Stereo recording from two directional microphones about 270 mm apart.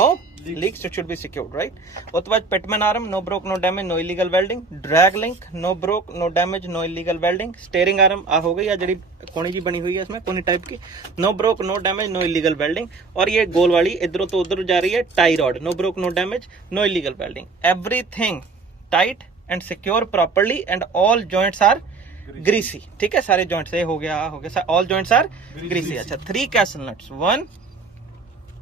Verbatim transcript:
leaks, it should be secured, right? Otherwise, Petman arm, no broke, no damage, no illegal welding. Drag link, no broke, no damage, no illegal welding. Steering arm आ हो गई या जड़ी कोनी जी बनी हुई है इसमें कोनी टाइप की, no broke, no damage, no illegal welding. और ये गोल वाली इधरों तो उधर जा रही है tie rod, no broke, no damage, no illegal welding. Everything tight and secure properly and all joints are greasy. ठीक है, सारे joints ये हो गया हो गया all joints are greasy. अच्छा, three castle nuts, one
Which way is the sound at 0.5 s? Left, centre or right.
Centre.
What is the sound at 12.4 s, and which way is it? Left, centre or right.
Speech, centre.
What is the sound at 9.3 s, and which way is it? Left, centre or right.
Speech, centre.